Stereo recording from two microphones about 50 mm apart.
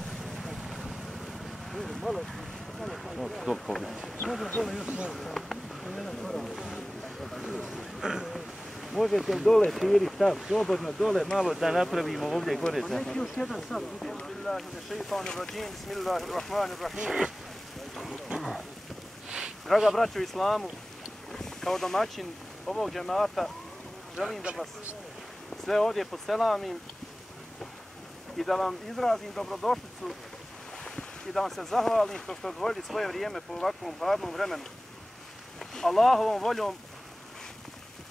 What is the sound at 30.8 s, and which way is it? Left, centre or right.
Boat, centre.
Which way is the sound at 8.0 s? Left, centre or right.
Centre.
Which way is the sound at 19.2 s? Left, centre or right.
Centre.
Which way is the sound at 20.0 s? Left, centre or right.
Centre.